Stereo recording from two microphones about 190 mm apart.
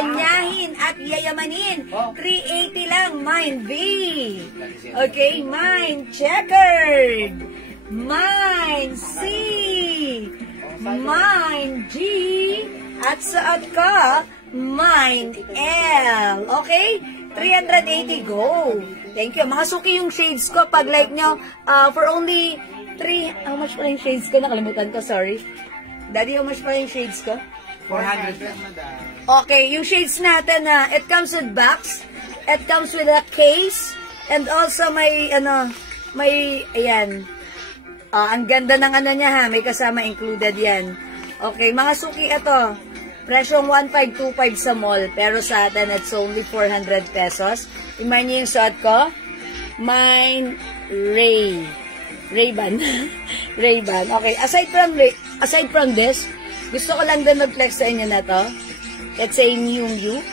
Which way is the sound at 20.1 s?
15° left (ahead or behind).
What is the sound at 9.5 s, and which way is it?
A woman's voice, 10° left (ahead or behind).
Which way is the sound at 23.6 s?
25° left (ahead or behind).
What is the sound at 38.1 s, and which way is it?
A woman's voice, 15° left (ahead or behind).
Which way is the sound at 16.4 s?
15° left (ahead or behind).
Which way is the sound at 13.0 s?
10° left (ahead or behind).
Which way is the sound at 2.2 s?
10° left (ahead or behind).